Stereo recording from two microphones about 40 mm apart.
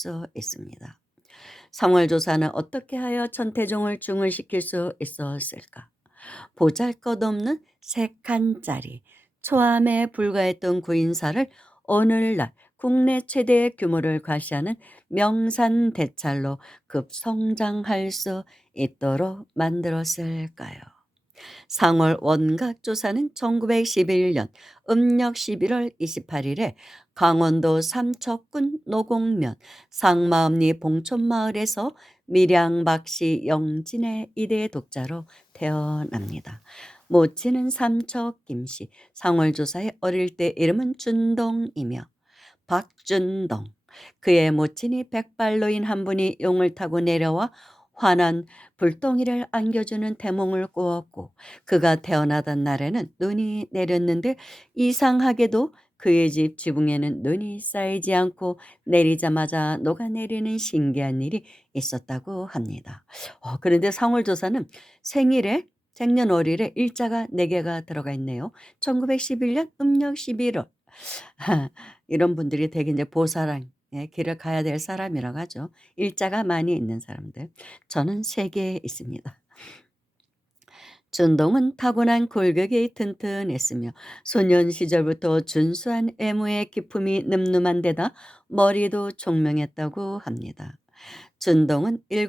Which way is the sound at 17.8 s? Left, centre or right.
Centre.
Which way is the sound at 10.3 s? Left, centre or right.
Centre.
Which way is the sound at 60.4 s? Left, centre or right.
Centre.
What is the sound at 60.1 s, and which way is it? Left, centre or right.
Speech, left.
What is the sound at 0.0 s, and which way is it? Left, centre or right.
Speech, centre.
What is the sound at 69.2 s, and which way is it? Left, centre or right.
Speech, centre.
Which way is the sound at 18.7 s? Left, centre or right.
Left.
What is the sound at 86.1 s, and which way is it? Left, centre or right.
Speech, centre.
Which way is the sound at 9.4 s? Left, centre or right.
Right.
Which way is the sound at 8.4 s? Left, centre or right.
Right.